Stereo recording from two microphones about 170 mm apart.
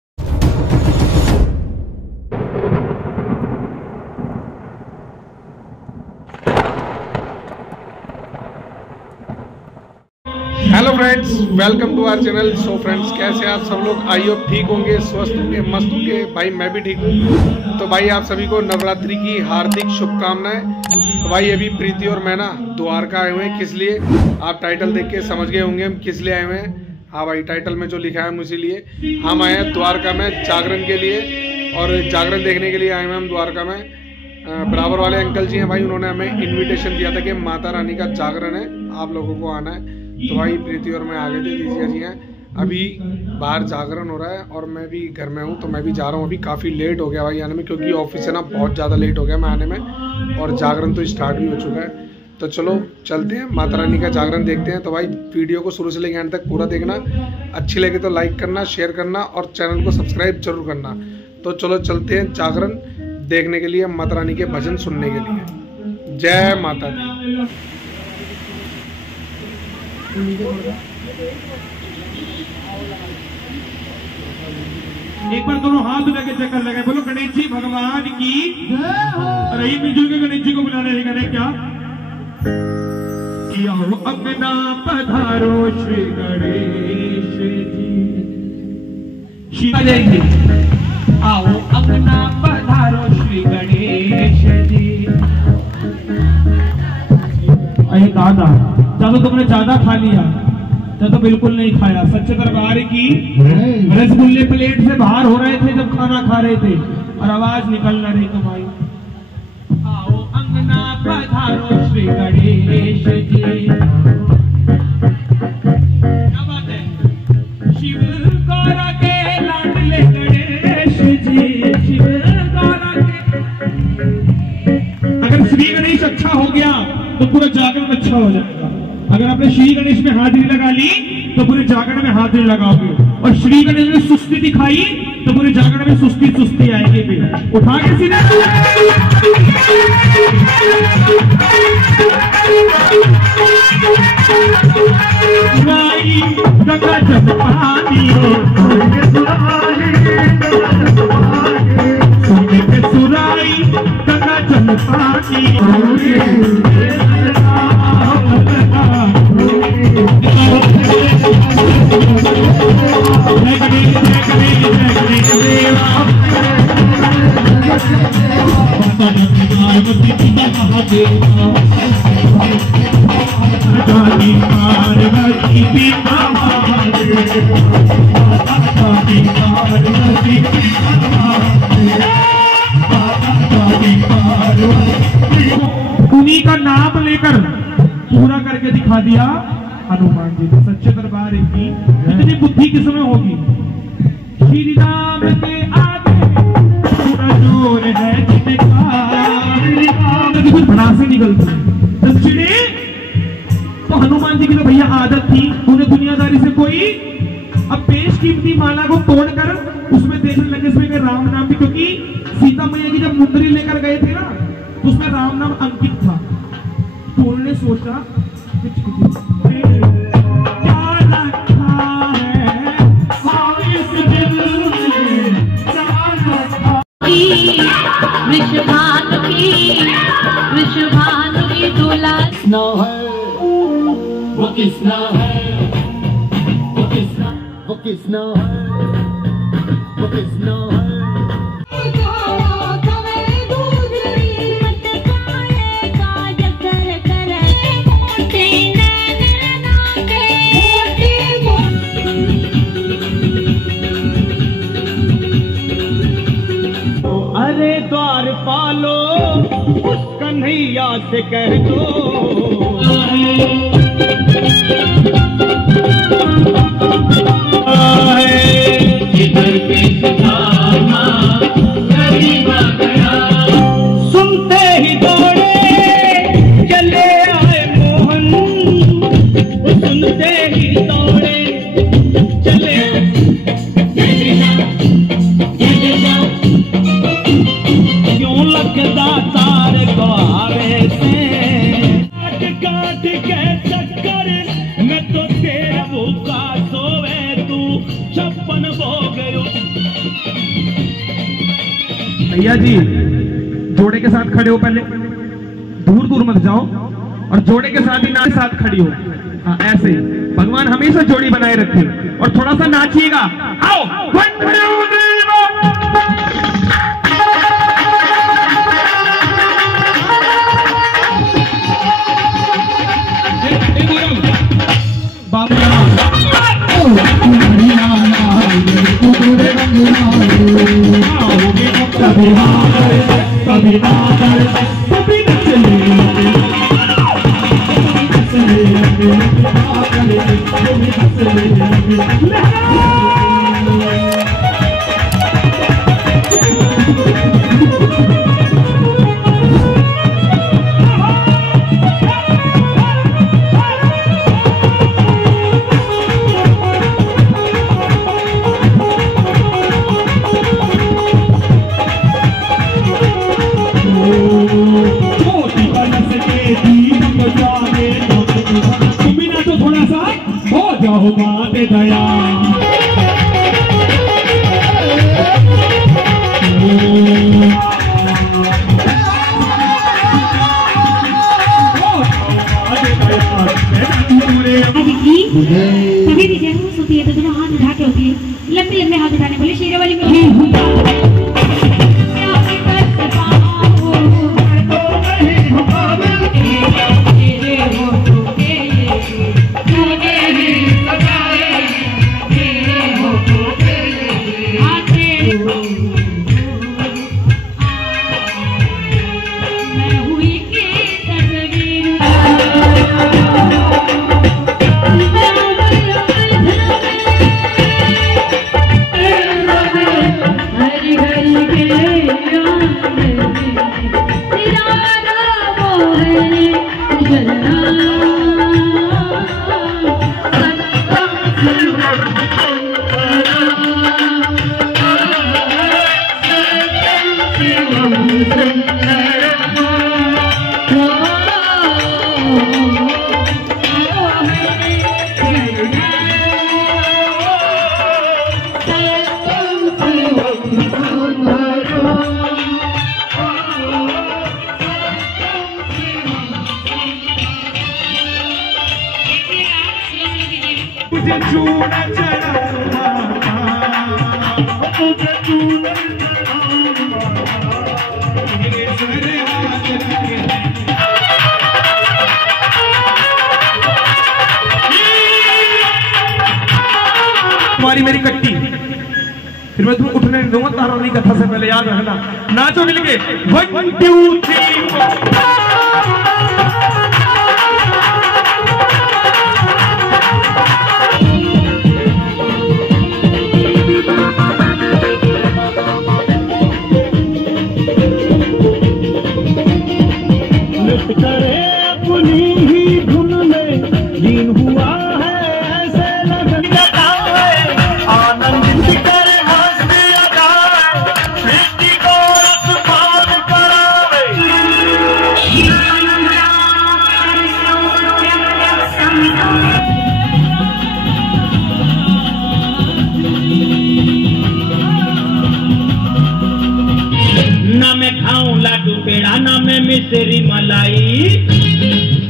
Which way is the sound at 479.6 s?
15° left (ahead or behind).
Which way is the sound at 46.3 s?
10° right (ahead or behind).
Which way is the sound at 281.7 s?
55° right (ahead or behind).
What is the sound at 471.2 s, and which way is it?
Music, 10° left (ahead or behind).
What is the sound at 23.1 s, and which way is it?
Speech, 10° right (ahead or behind).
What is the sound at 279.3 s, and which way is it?
Music, 60° right (ahead or behind).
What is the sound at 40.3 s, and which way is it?
Speech, 10° right (ahead or behind).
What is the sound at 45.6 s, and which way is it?
Speech, 10° right (ahead or behind).